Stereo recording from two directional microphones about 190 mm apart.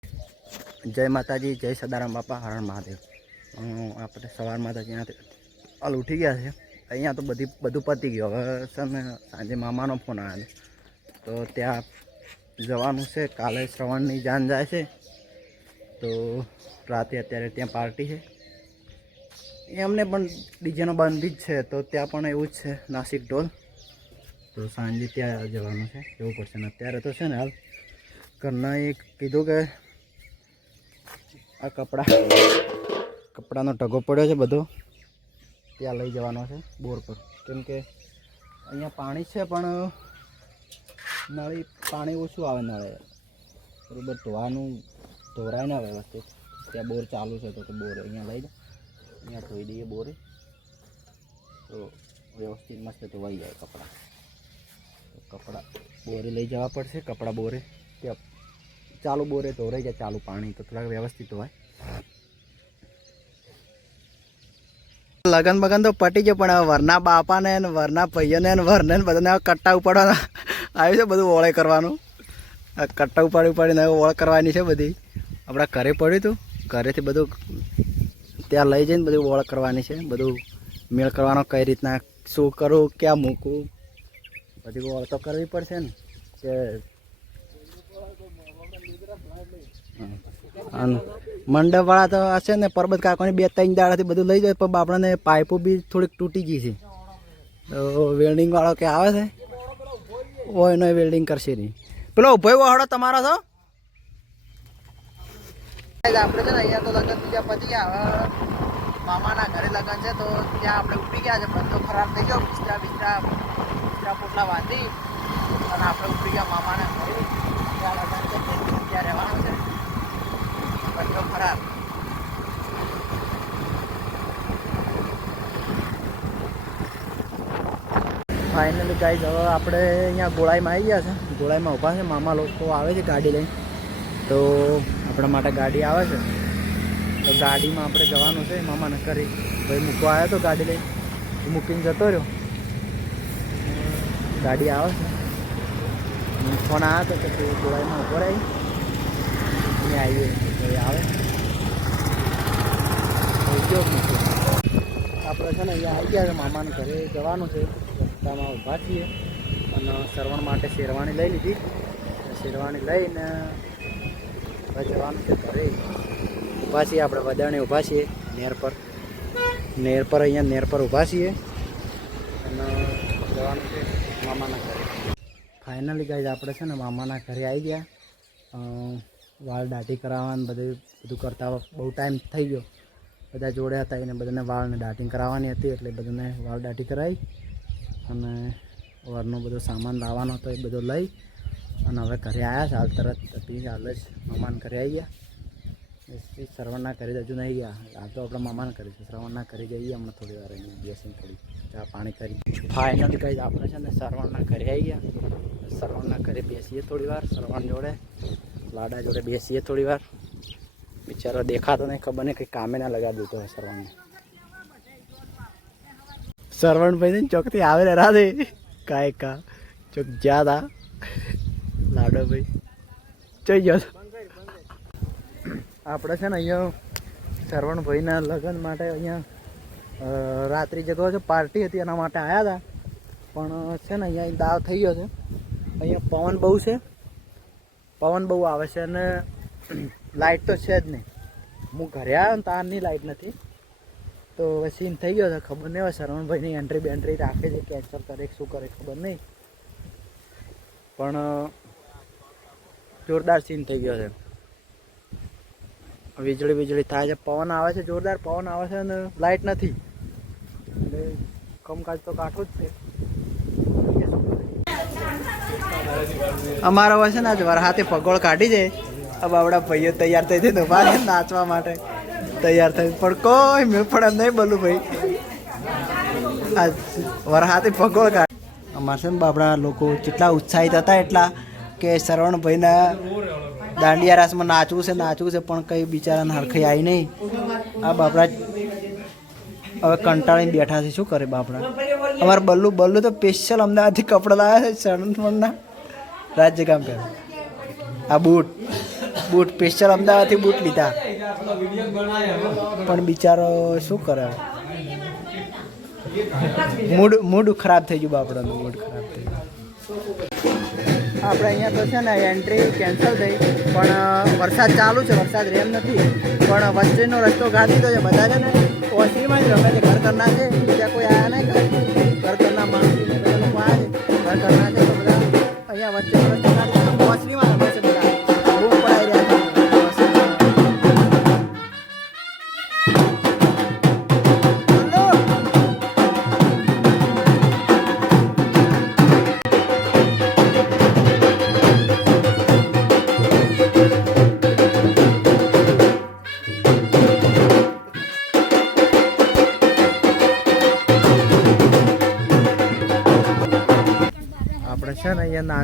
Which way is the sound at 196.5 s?
25° right (ahead or behind).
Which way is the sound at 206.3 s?
10° left (ahead or behind).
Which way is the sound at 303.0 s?
10° left (ahead or behind).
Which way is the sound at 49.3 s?
15° right (ahead or behind).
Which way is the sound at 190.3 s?
35° right (ahead or behind).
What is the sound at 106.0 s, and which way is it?
Speech, 20° right (ahead or behind).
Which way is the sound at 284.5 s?
5° right (ahead or behind).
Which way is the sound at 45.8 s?
25° right (ahead or behind).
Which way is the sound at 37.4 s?
30° right (ahead or behind).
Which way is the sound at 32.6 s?
15° left (ahead or behind).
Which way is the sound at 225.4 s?
15° right (ahead or behind).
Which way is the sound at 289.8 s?
10° left (ahead or behind).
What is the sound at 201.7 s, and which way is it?
Speech, 20° right (ahead or behind).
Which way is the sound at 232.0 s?
20° right (ahead or behind).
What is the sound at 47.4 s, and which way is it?
Speech, 40° right (ahead or behind).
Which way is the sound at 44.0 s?
35° right (ahead or behind).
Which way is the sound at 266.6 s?
5° right (ahead or behind).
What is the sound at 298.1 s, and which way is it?
Speech, 20° right (ahead or behind).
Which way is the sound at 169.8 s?
5° right (ahead or behind).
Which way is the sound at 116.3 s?
20° right (ahead or behind).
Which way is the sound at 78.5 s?
10° right (ahead or behind).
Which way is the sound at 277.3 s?
5° right (ahead or behind).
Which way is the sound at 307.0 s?
5° left (ahead or behind).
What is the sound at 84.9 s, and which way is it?
Speech, 15° right (ahead or behind).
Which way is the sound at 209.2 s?
15° left (ahead or behind).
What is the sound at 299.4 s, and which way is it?
Speech, 20° right (ahead or behind).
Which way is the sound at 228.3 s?
20° right (ahead or behind).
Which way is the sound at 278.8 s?
15° left (ahead or behind).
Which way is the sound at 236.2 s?
15° right (ahead or behind).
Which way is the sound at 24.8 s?
15° right (ahead or behind).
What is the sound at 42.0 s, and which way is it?
Speech, 30° right (ahead or behind).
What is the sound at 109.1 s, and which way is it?
Speech, 20° right (ahead or behind).